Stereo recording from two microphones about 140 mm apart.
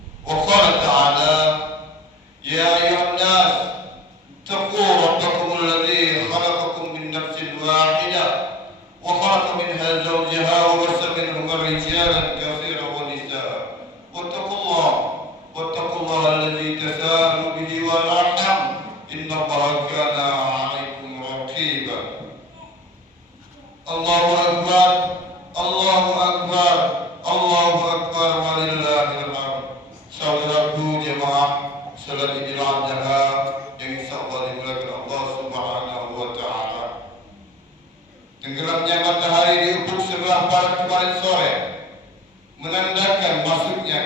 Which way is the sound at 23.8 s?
35° right (ahead or behind).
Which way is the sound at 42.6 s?
35° right (ahead or behind).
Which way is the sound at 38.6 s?
35° right (ahead or behind).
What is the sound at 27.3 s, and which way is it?
Mantra, 35° right (ahead or behind).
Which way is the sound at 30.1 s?
35° right (ahead or behind).